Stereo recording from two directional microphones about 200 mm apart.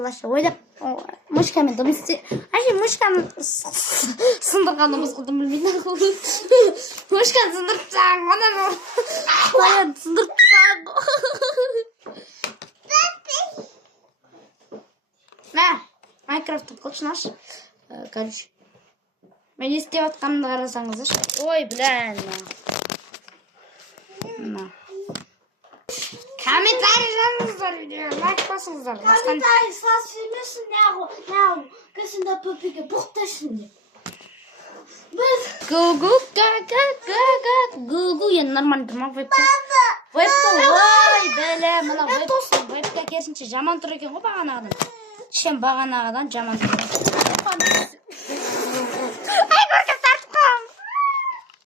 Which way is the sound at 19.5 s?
10° right (ahead or behind).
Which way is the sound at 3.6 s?
25° left (ahead or behind).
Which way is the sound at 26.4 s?
15° right (ahead or behind).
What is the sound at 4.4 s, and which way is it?
Speech, 10° right (ahead or behind).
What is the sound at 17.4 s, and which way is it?
Dog, 15° right (ahead or behind).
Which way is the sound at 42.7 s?
25° right (ahead or behind).